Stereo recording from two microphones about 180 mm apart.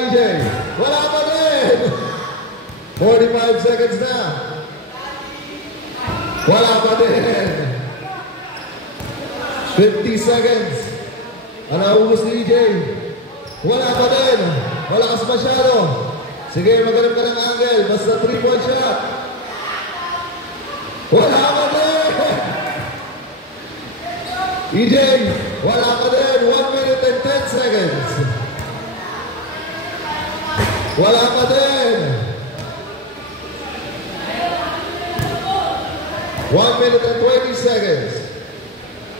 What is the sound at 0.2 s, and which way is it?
A man's voice, 60° left (ahead or behind).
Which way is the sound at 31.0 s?
60° left (ahead or behind).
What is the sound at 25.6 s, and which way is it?
Music, 60° left (ahead or behind).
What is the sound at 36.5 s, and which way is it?
A man's voice, 60° left (ahead or behind).